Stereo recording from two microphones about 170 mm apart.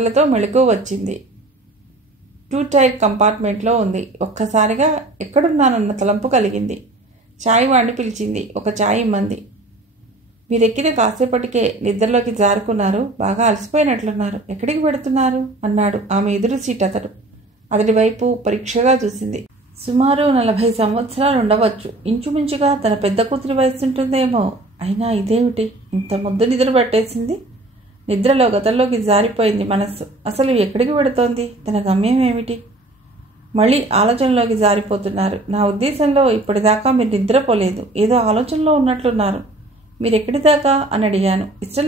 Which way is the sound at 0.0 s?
40° right (ahead or behind).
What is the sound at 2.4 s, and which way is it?
A woman's voice, 40° right (ahead or behind).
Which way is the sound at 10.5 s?
45° right (ahead or behind).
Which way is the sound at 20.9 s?
35° right (ahead or behind).